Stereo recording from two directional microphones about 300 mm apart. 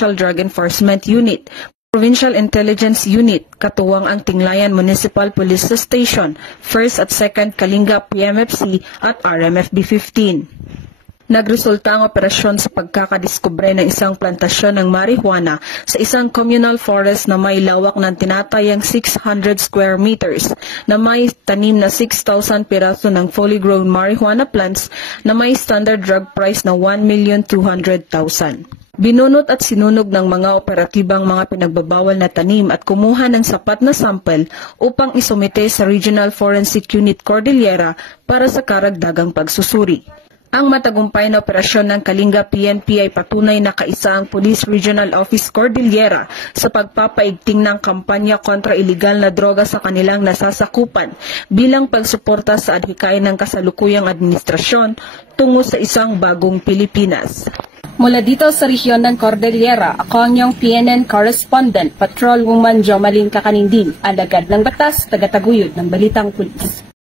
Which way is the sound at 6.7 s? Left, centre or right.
Left.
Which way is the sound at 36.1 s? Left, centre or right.
Left.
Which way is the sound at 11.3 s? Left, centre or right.
Left.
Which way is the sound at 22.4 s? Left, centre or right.
Left.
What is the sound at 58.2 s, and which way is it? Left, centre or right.
A woman's voice, centre.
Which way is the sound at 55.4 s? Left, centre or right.
Left.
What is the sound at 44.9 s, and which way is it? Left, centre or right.
Speech, left.